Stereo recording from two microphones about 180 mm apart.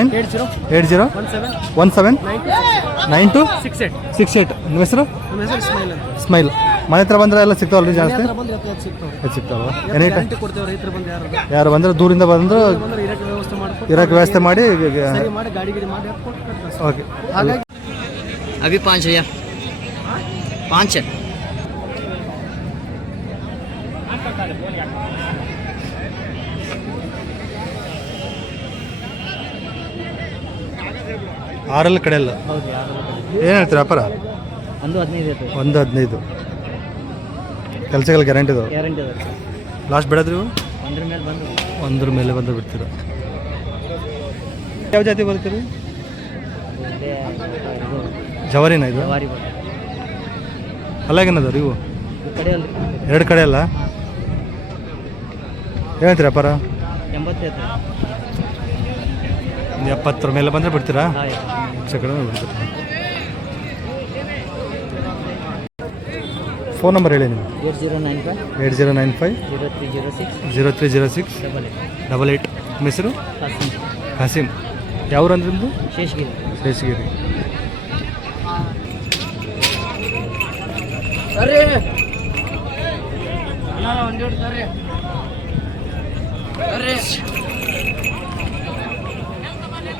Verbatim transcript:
Eight zero eight zero one seven one seven nine to six eight six eight ನಿಮ್ಮ ಹೆಸರು? ನಮ್ಮ ಹೆಸರು smile ಅಂತ. ಸ್ಮೈಲ್. ಮನೆ ಹತ್ರ ಬಂದರೆ ಎಲ್ಲ ಸಿಗ್ತಾವಲ್ರಿ ಜಾಸ್ತಿ? ಹೆಚ್ಚು ಸಿಗ್ತಾವ. ಎನಿ ಟೈಮ್ ಯಾರು ಬಂದರೆ ದೂರಿಂದ ಬಂದು ಇರೋಕ್ಕೆ ವ್ಯವಸ್ಥೆ ಮಾಡಿ ओके अभी पाँच है या पाँच है ಆರಲ್ಲ ಕಡೆ ಅಲ್ಲ ಏನು ಹೇಳ್ತೀರ ವ್ಯಾಪಾರ? ಒಂದು ಹದಿನೈದು ಒಂದು ಹದಿನೈದು ಕೆಲಸಗಳ ಗ್ಯಾರಂಟಿ ಇದಾವೆ? ಗ್ಯಾರಂಟಿ ಇದೆ. ಲಾಸ್ಟ್ ಬಿಡೋದ್ರಿ ಒಂದ್ರ ಮೇಲೆ ಬಂದು ಒಂದ್ರ ಮೇಲೆ ಬಂದು ಬಿಡ್ತೀರ. ಯಾವ ಜಾತಿ ಬರ್ತೀರಿ? ಜವಾರಿನ ಇದು? ಅಲ್ಲಾಗೇನದ ಇವು ಎರಡು ಕಡೆ ಅಲ್ಲ? ಏನಂತೀರ ವ್ಯಾಪಾರ? ಎಂಬತ್ತೈದು ಎಪ್ಪತ್ತರ ಮೇಲೆ ಬಂದರೆ ಬಿಡ್ತೀರಾ? ಬಿಡ್ತೀರಾ. ಫೋನ್ ನಂಬರ್ ಹೇಳಿ ನೀವು. Eight zero nine five eight zero nine five zero three zero six zero three zero six double eight double eight ನಿಮ್ಮ ಹೆಸರು? ಕಾಸಿಮ್. ಕಾಸಿಮ್. ಯಾವ್ರು ಅಂದ್ರೆ ನಿಮ್ಮದು? ಶೇಷಗಿರಿ. ಶೇಷಗಿರಿ. ಸರಿ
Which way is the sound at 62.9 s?
65° left (ahead or behind).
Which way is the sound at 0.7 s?
15° left (ahead or behind).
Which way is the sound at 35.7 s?
15° left (ahead or behind).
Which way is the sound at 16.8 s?
15° left (ahead or behind).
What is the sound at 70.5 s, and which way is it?
Speech, 10° left (ahead or behind).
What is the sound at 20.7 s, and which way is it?
Speech, 50° left (ahead or behind).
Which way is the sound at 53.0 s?
10° left (ahead or behind).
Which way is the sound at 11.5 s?
25° left (ahead or behind).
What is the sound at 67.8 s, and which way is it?
Speech, 30° right (ahead or behind).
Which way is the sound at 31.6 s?
Centre (ahead or behind).